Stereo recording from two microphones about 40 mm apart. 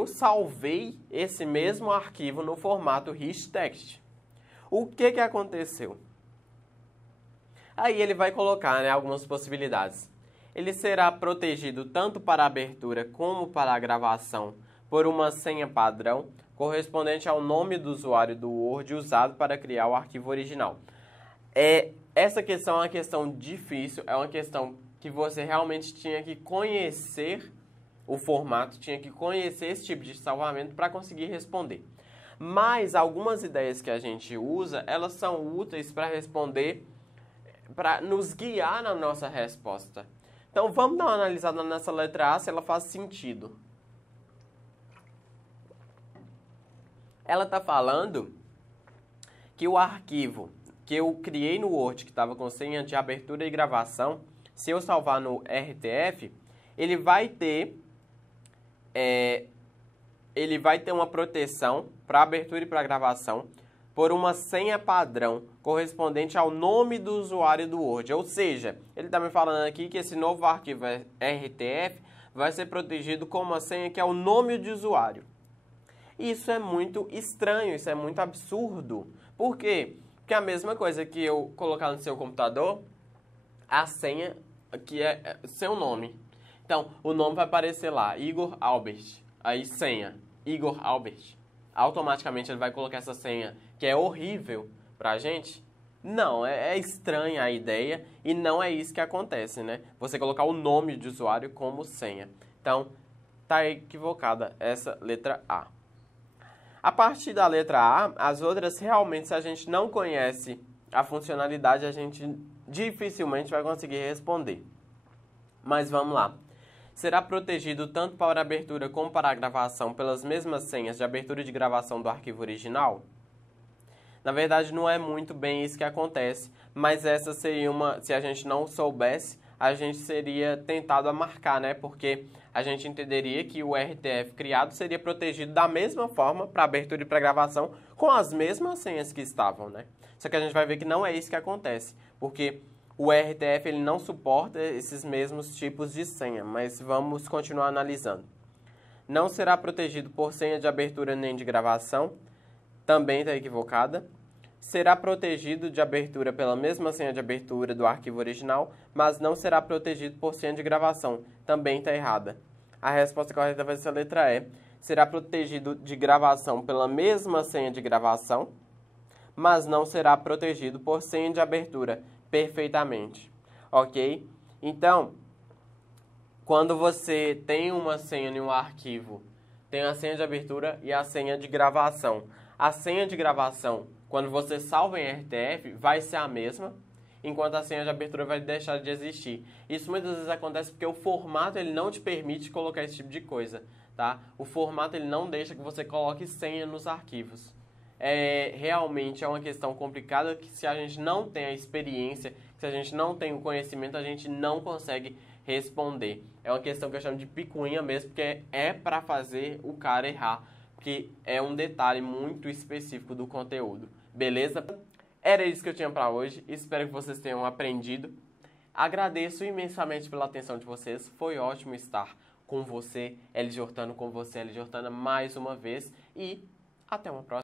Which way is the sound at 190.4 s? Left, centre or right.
Right.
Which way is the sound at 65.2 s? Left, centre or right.
Centre.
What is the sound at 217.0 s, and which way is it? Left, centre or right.
Speech, right.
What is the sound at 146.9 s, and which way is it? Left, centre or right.
Speech, centre.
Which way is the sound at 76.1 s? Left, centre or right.
Centre.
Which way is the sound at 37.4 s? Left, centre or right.
Right.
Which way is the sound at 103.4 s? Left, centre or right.
Right.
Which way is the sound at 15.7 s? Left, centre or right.
Right.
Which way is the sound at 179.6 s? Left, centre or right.
Right.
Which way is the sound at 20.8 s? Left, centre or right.
Right.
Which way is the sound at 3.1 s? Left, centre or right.
Centre.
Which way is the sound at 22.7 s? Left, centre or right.
Right.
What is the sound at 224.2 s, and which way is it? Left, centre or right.
Speech, right.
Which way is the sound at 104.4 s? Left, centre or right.
Right.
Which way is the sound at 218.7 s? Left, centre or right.
Right.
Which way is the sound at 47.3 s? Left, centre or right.
Right.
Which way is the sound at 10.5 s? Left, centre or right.
Centre.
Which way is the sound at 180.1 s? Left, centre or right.
Centre.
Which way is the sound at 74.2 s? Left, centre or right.
Centre.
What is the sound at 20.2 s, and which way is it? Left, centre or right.
A woman's voice, right.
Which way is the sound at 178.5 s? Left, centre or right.
Centre.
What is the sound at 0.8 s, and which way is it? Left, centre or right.
A woman's voice, right.